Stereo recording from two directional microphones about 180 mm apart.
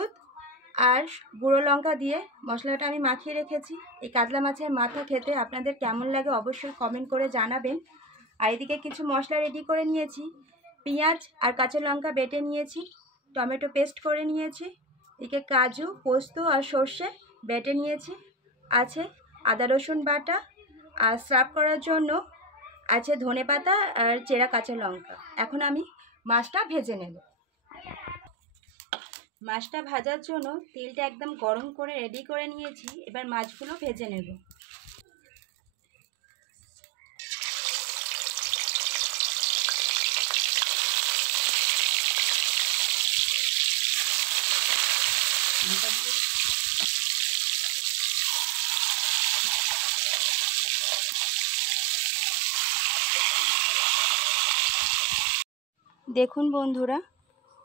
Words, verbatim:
আর গুঁড়ো লঙ্কা দিয়ে মশলাটা আমি মাখিয়ে রেখেছি। এই কাতলা মাছের মাথা খেতে আপনাদের কেমন লাগে অবশ্যই কমেন্ট করে জানাবেন। আর এদিকে কিছু মশলা রেডি করে নিয়েছি। পেঁয়াজ আর কাঁচা লঙ্কা বেটে নিয়েছি, টমেটো পেস্ট করে নিয়েছি, এদিকে কাজু, পোস্ত আর সর্ষে বেটে নিয়েছি, আছে আদা রসুন বাটা, আর সার্ভ করার জন্য আছে ধনেপাতা আর চেরা কাঁচা লঙ্কা। এখন আমি মাছটা ভেজে নেব। মাছটা ভাজার জন্য তেলটা একদম গরম করে রেডি করে নিয়েছি। এবার মাছগুলো ভেজে নেব। দেখুন বন্ধুরা,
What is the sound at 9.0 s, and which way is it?
A woman's voice, 30° right (ahead or behind).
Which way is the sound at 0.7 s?
35° right (ahead or behind).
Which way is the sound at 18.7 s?
30° right (ahead or behind).